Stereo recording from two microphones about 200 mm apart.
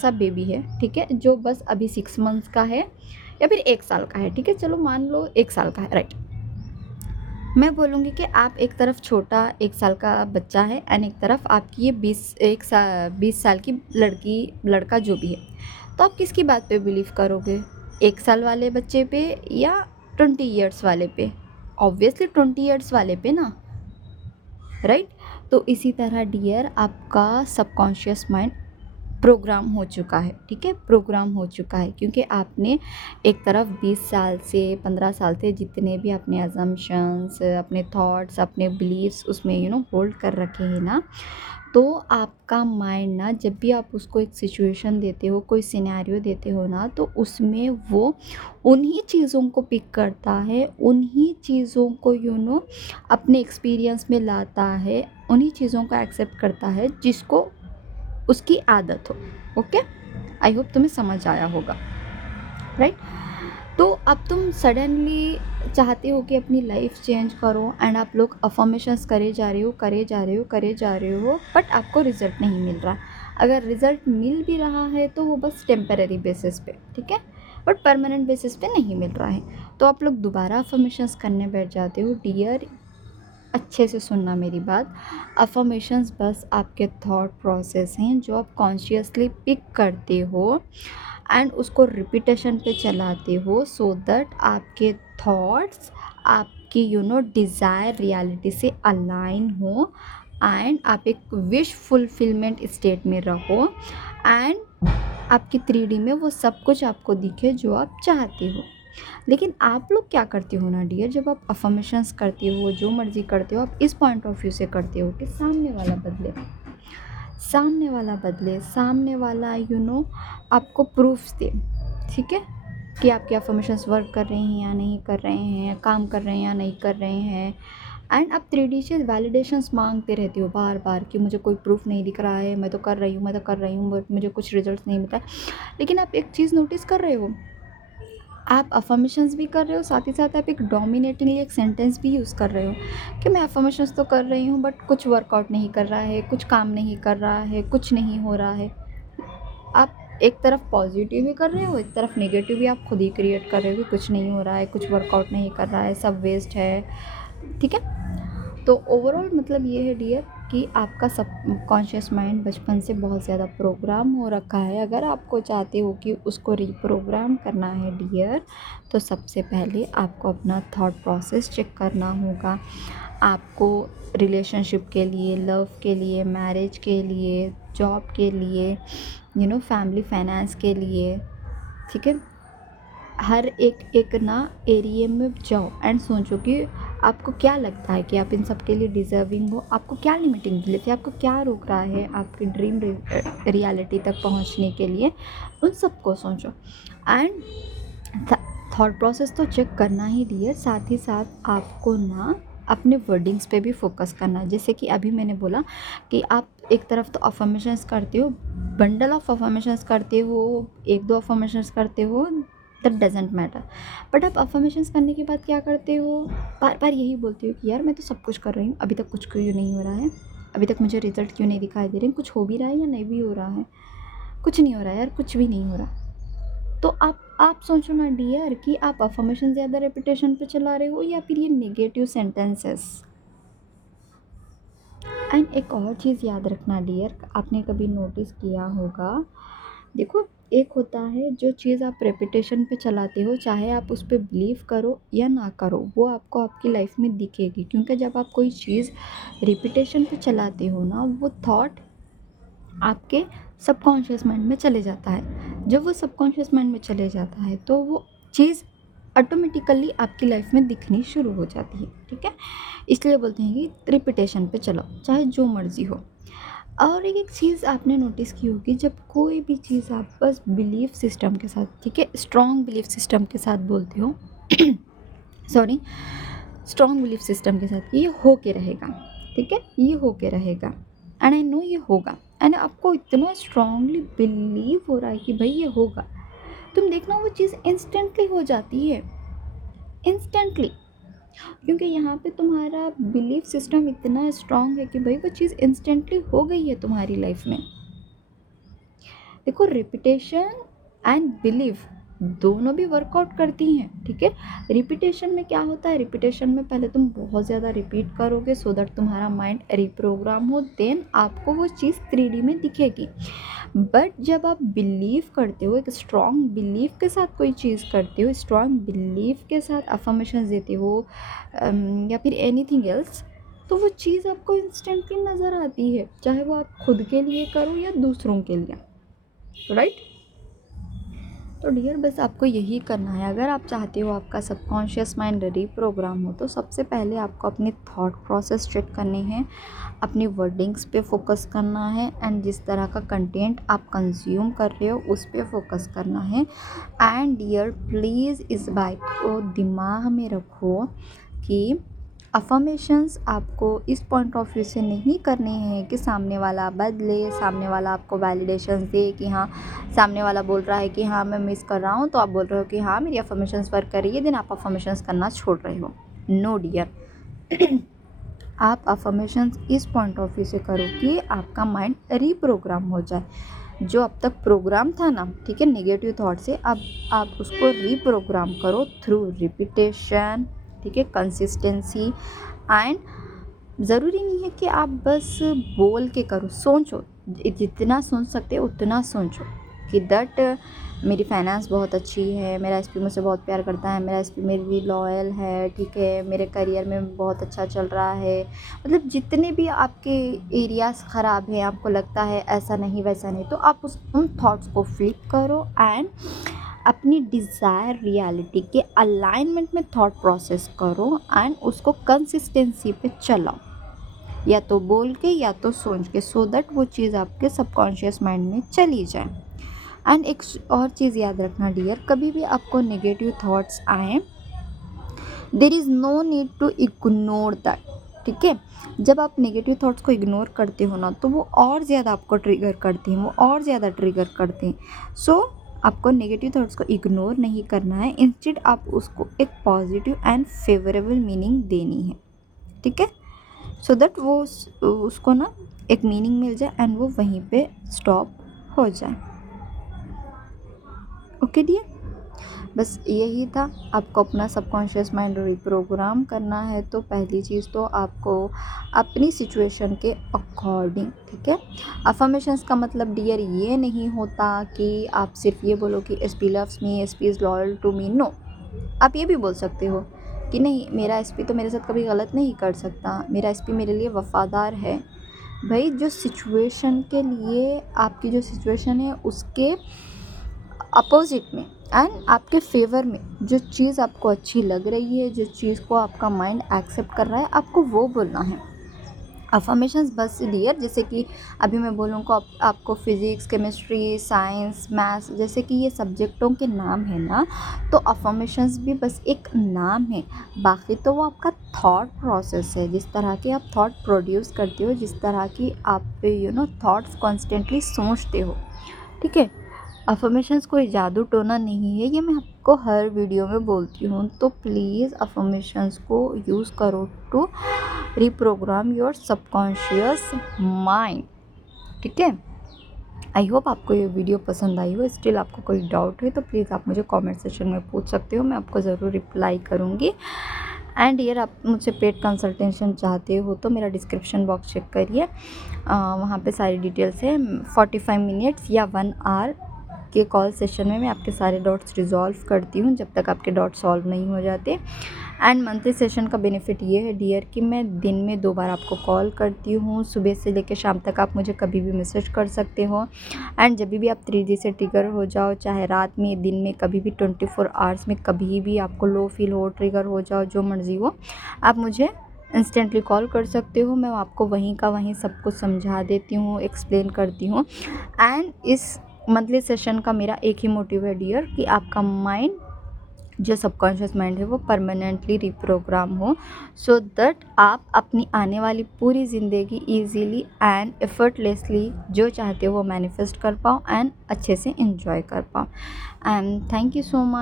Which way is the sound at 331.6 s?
55° right (ahead or behind).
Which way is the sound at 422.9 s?
30° right (ahead or behind).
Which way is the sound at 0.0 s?
55° right (ahead or behind).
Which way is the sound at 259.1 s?
60° right (ahead or behind).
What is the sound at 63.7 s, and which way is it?
Speech, 55° right (ahead or behind).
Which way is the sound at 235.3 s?
60° right (ahead or behind).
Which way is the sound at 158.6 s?
45° right (ahead or behind).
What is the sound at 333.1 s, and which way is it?
A woman's voice, 10° right (ahead or behind).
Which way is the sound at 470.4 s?
15° right (ahead or behind).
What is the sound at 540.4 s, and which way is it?
A woman's voice, 10° right (ahead or behind).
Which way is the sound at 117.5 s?
50° right (ahead or behind).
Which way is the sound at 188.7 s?
60° right (ahead or behind).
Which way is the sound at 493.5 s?
15° right (ahead or behind).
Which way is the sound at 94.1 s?
55° right (ahead or behind).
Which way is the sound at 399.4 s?
15° right (ahead or behind).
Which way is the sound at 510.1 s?
5° right (ahead or behind).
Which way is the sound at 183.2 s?
65° right (ahead or behind).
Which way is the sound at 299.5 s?
55° right (ahead or behind).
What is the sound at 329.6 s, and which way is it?
A woman's voice, 65° right (ahead or behind).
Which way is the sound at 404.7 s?
40° right (ahead or behind).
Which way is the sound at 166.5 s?
55° right (ahead or behind).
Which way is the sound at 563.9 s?
10° right (ahead or behind).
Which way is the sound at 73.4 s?
50° right (ahead or behind).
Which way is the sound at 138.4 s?
60° right (ahead or behind).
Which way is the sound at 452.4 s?
20° right (ahead or behind).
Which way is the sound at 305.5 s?
60° right (ahead or behind).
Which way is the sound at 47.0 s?
50° right (ahead or behind).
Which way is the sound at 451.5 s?
30° right (ahead or behind).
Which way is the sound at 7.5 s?
60° right (ahead or behind).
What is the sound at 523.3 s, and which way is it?
A woman's voice, 10° right (ahead or behind).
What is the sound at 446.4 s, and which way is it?
A woman's voice, 40° right (ahead or behind).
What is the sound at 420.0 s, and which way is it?
A woman's voice, 25° right (ahead or behind).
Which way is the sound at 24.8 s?
55° right (ahead or behind).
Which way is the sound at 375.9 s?
15° right (ahead or behind).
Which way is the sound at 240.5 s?
60° right (ahead or behind).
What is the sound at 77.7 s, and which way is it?
A woman's voice, 55° right (ahead or behind).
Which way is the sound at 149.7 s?
55° right (ahead or behind).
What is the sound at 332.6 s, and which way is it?
A woman's voice, 25° right (ahead or behind).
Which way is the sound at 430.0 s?
40° right (ahead or behind).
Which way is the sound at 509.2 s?
10° left (ahead or behind).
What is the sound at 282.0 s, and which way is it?
A woman's voice, 60° right (ahead or behind).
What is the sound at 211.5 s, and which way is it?
A woman's voice, 65° right (ahead or behind).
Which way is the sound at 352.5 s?
15° right (ahead or behind).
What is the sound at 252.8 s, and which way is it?
A woman's voice, 65° right (ahead or behind).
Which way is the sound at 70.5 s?
60° right (ahead or behind).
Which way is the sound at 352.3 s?
10° right (ahead or behind).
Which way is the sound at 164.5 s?
40° right (ahead or behind).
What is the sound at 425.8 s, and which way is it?
Speech, 10° right (ahead or behind).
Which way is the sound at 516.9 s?
20° right (ahead or behind).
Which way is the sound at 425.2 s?
30° right (ahead or behind).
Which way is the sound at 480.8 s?
20° right (ahead or behind).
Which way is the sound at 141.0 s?
60° right (ahead or behind).